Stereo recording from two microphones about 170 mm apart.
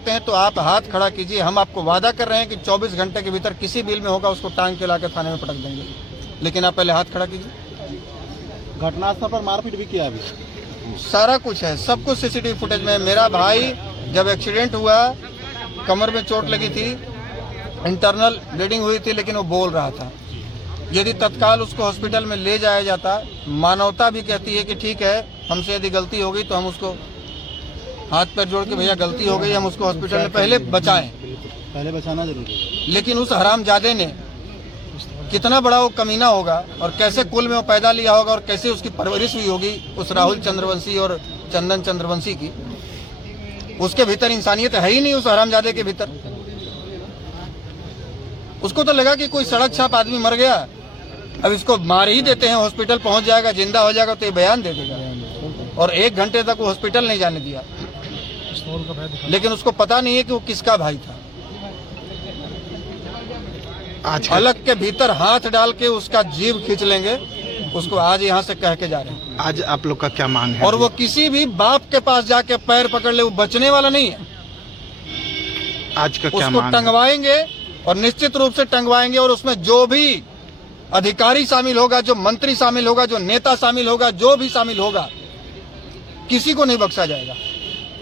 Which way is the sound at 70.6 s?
20° left (ahead or behind).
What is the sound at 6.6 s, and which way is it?
Speech, 25° left (ahead or behind).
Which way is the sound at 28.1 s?
20° left (ahead or behind).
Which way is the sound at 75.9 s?
5° right (ahead or behind).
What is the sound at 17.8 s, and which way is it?
Speech, 20° left (ahead or behind).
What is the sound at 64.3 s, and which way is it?
A man's voice, 25° left (ahead or behind).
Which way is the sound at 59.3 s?
15° left (ahead or behind).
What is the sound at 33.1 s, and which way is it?
A man's voice, 20° left (ahead or behind).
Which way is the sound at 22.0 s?
15° left (ahead or behind).